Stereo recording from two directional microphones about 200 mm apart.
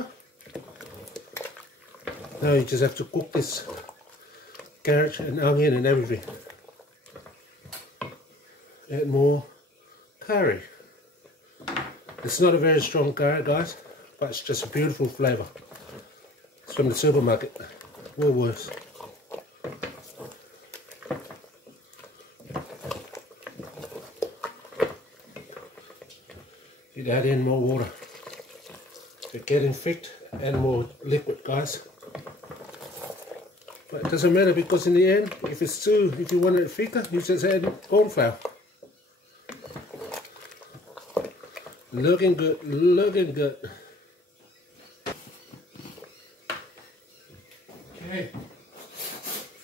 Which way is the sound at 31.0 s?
40° left (ahead or behind).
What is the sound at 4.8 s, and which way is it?
Speech, 45° left (ahead or behind).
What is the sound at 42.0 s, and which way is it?
Speech, 50° left (ahead or behind).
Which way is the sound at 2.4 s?
50° left (ahead or behind).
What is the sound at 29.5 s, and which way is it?
Speech, 40° left (ahead or behind).